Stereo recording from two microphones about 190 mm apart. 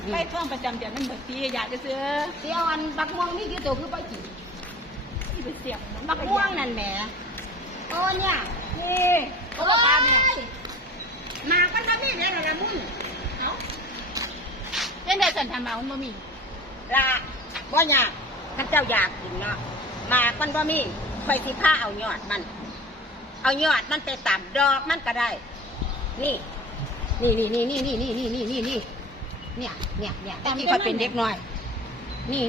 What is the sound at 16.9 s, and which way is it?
Speech, 10° left (ahead or behind).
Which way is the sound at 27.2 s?
10° left (ahead or behind).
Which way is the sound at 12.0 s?
60° right (ahead or behind).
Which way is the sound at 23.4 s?
5° left (ahead or behind).